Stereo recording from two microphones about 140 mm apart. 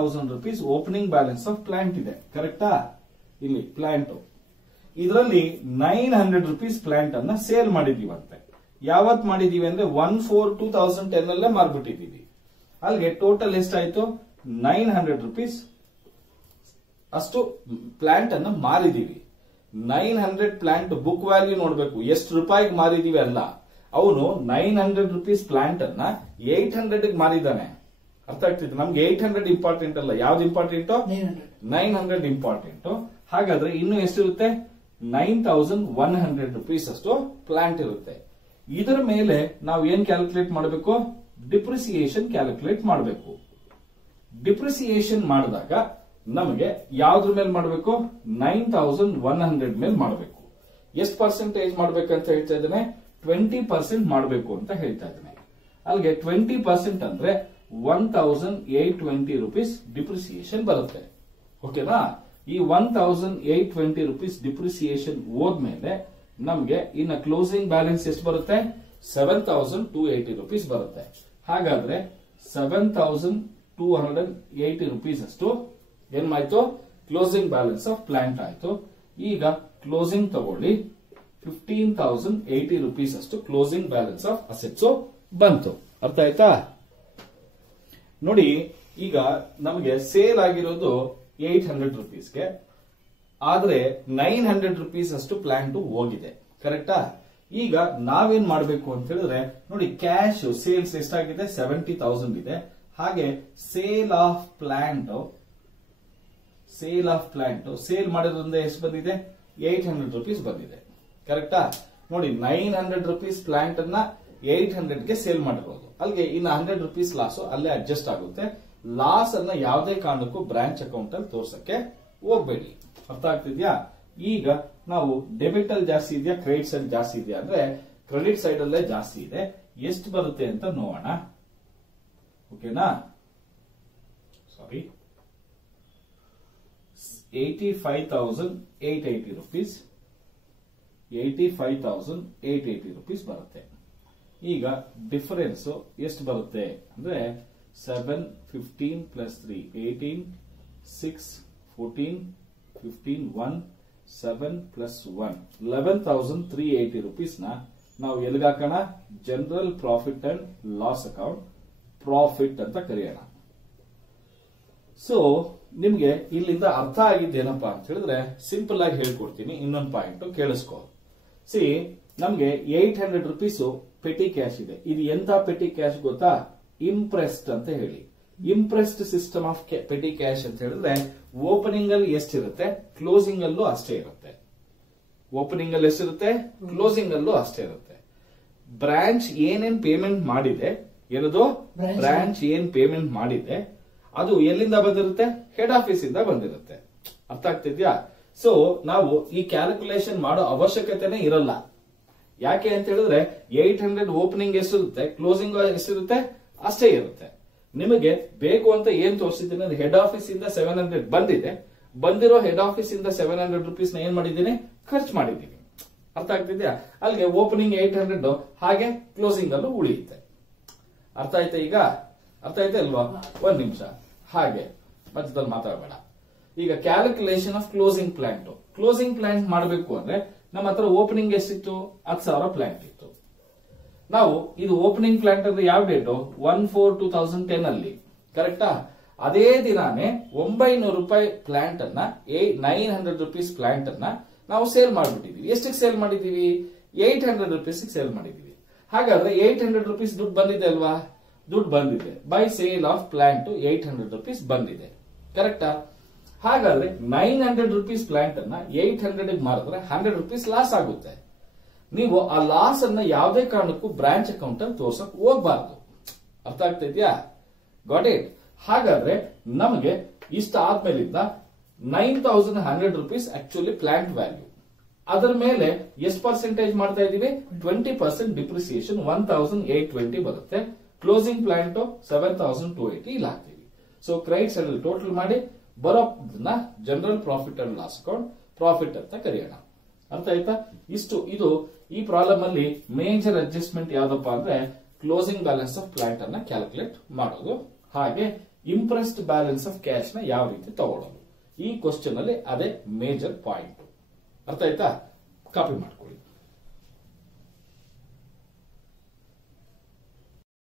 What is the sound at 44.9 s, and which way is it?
Speech, 25° right (ahead or behind).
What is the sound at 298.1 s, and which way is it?
Speech, 15° right (ahead or behind).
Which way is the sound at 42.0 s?
Centre (ahead or behind).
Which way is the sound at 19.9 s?
30° right (ahead or behind).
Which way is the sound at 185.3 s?
5° left (ahead or behind).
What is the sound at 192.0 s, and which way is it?
Speech, 5° left (ahead or behind).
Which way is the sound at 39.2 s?
5° right (ahead or behind).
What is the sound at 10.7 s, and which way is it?
Speech, 30° right (ahead or behind).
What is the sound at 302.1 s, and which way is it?
Speech, 30° right (ahead or behind).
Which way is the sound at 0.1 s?
Centre (ahead or behind).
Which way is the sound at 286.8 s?
35° right (ahead or behind).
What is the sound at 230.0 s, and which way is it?
Speech, centre (ahead or behind).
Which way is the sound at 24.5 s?
10° right (ahead or behind).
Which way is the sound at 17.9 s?
30° right (ahead or behind).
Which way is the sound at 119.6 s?
30° right (ahead or behind).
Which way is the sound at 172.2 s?
10° right (ahead or behind).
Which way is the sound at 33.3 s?
Centre (ahead or behind).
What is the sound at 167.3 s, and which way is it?
Speech, 30° right (ahead or behind).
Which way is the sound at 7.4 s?
Centre (ahead or behind).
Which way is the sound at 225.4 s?
25° right (ahead or behind).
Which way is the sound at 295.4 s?
35° right (ahead or behind).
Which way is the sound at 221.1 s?
25° right (ahead or behind).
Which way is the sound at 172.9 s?
25° right (ahead or behind).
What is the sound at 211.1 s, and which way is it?
Speech, 10° left (ahead or behind).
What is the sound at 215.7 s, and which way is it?
Speech, 5° right (ahead or behind).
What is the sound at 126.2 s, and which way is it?
Speech, 25° right (ahead or behind).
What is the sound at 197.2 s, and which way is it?
Speech, 10° left (ahead or behind).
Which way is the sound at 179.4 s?
30° right (ahead or behind).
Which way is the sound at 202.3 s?
Centre (ahead or behind).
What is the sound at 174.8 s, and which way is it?
Speech, 15° right (ahead or behind).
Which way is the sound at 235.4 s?
Centre (ahead or behind).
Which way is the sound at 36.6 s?
30° right (ahead or behind).